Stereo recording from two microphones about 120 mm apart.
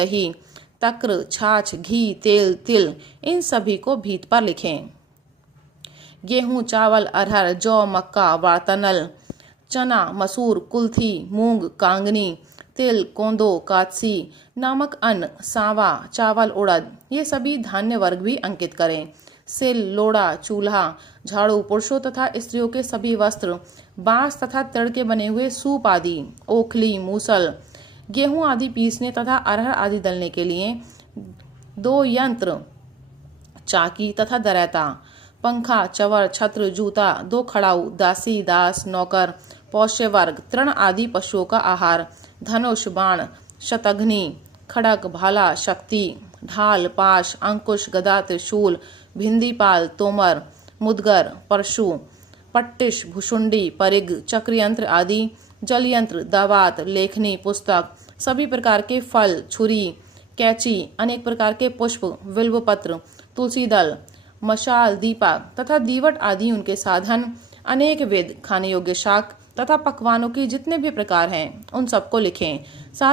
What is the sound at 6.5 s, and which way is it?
A woman's voice, 45° right (ahead or behind).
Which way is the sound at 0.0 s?
45° right (ahead or behind).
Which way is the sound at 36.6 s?
40° right (ahead or behind).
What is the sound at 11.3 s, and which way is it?
Speech, 25° right (ahead or behind).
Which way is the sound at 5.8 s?
45° right (ahead or behind).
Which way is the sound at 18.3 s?
40° right (ahead or behind).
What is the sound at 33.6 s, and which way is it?
A woman's voice, 45° right (ahead or behind).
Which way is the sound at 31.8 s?
40° right (ahead or behind).